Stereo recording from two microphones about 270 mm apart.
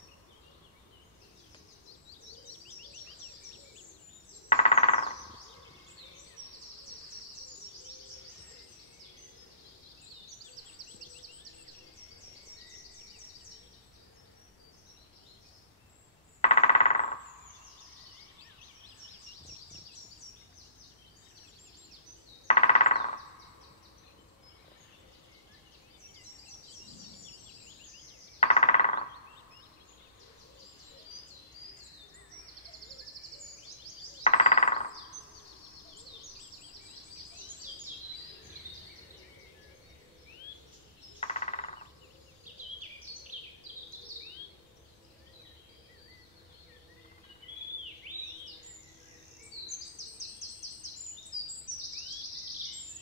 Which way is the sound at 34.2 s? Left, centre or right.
Left.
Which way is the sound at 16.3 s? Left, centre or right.
Left.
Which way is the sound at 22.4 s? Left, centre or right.
Left.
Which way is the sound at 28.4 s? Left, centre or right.
Left.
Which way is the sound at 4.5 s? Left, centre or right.
Left.